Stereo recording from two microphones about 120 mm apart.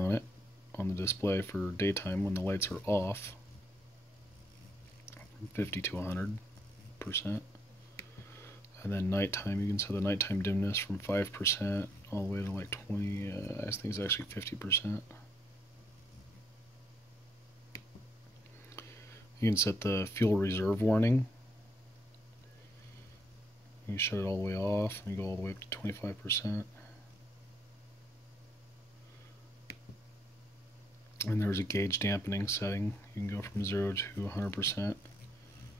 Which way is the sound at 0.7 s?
20° left (ahead or behind).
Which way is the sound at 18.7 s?
20° left (ahead or behind).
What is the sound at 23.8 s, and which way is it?
Speech, 20° left (ahead or behind).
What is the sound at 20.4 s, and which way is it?
Speech, 20° left (ahead or behind).